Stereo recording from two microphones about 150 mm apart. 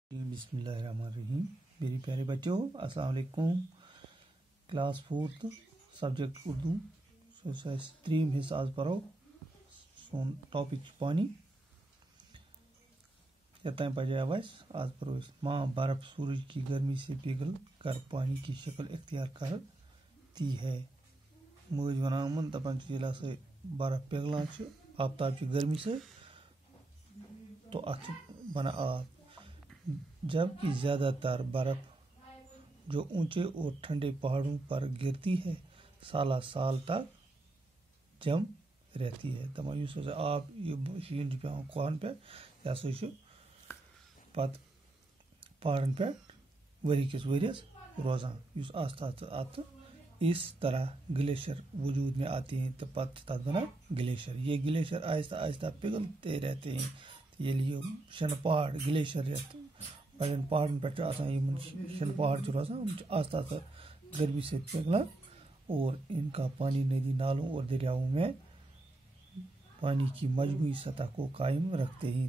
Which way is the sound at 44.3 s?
40° right (ahead or behind).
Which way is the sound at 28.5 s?
35° right (ahead or behind).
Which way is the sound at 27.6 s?
35° right (ahead or behind).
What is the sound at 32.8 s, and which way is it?
A man's voice, 35° right (ahead or behind).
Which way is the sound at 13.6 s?
35° right (ahead or behind).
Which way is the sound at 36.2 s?
35° right (ahead or behind).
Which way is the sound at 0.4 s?
35° right (ahead or behind).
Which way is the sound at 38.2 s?
35° right (ahead or behind).